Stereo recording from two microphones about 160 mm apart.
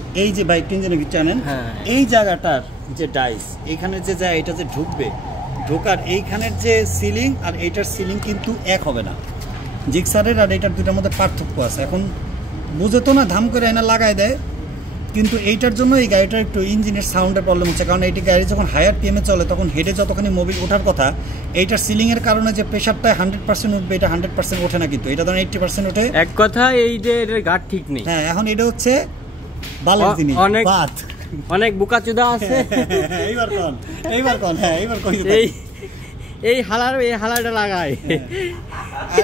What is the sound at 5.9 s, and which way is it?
Speech, 40° right (ahead or behind).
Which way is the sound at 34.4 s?
30° right (ahead or behind).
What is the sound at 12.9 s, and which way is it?
Speech, 65° right (ahead or behind).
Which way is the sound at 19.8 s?
70° right (ahead or behind).